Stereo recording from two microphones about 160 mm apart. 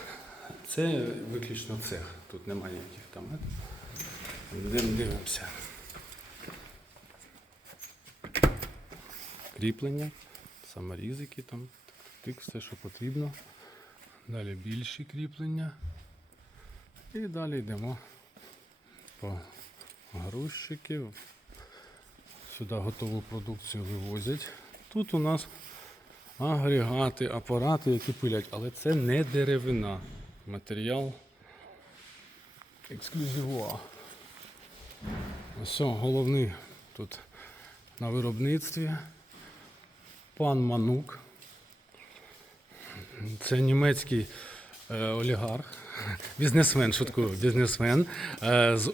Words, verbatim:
Це виключно цех, тут немає ніяких там. Йдемо дивимося. Кріплення, саморізики там, тик, все, що потрібно. Далі більші кріплення. І далі йдемо по грузчики. Сюди готову продукцію вивозять. Тут у нас агрегати, апарати, які пилять, але це не деревина. Матеріал ексклюзивуа. Ось головний тут на виробництві пан Манук. Це німецький е, олігарх, бізнесмен, шуткую, бізнесмен е, з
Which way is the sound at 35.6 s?
35° left (ahead or behind).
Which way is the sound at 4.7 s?
10° left (ahead or behind).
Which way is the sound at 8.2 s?
35° right (ahead or behind).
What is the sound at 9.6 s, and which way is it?
Speech, 5° left (ahead or behind).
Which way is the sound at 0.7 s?
10° left (ahead or behind).